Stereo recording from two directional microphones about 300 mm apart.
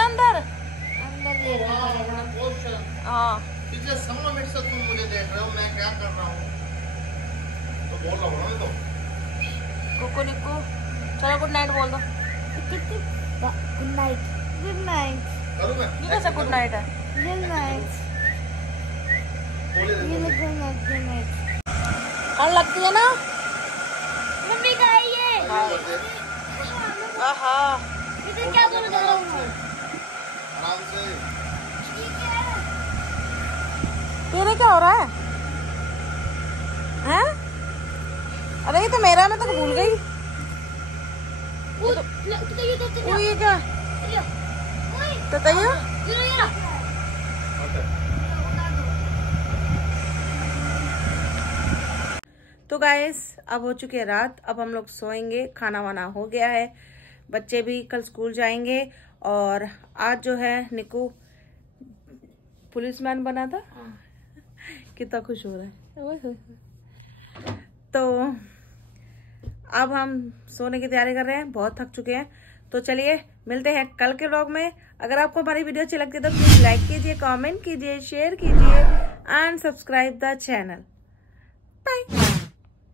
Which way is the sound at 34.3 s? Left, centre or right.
Centre.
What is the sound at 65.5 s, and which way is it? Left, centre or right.
A woman's voice, centre.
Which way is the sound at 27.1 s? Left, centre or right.
Centre.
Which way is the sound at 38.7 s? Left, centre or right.
Centre.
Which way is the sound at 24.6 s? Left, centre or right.
Right.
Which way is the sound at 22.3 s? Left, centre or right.
Centre.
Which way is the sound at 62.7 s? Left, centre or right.
Centre.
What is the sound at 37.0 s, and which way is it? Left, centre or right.
Vehicle, centre.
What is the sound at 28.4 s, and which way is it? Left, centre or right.
Speech, right.